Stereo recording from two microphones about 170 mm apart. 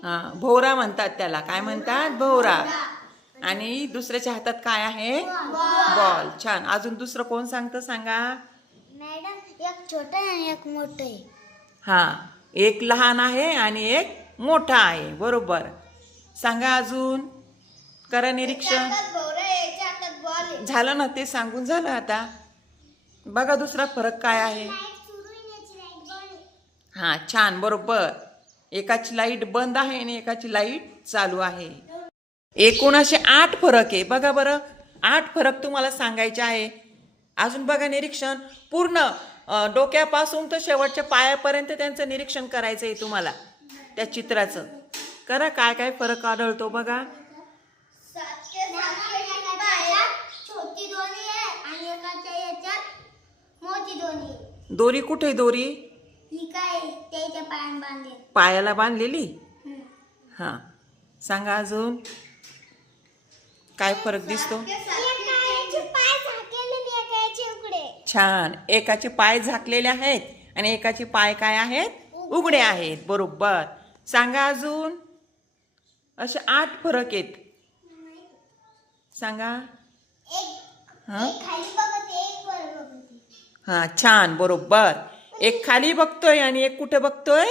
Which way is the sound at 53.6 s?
5° right (ahead or behind).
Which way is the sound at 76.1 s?
10° right (ahead or behind).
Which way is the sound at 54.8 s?
5° right (ahead or behind).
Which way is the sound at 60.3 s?
10° right (ahead or behind).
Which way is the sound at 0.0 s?
5° right (ahead or behind).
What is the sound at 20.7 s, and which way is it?
Speech, 5° right (ahead or behind).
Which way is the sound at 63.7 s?
Centre (ahead or behind).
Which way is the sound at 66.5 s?
20° right (ahead or behind).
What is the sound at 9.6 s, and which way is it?
A child's voice, 50° left (ahead or behind).